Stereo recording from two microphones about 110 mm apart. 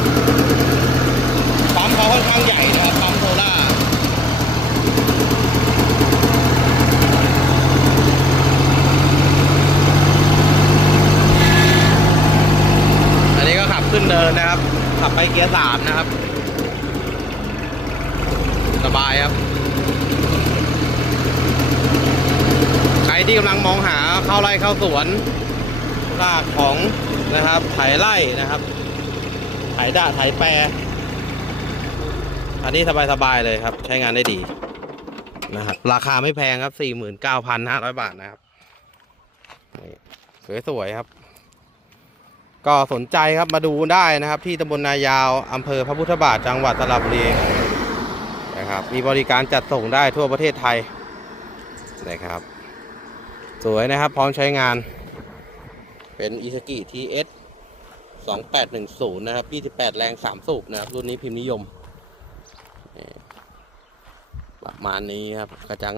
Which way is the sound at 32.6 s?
60° left (ahead or behind).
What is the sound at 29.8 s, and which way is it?
Speech, 90° left.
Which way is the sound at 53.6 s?
20° left (ahead or behind).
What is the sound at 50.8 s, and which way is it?
Vehicle, 85° right.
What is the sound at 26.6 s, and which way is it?
Speech, 90° left.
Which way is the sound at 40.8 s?
5° right (ahead or behind).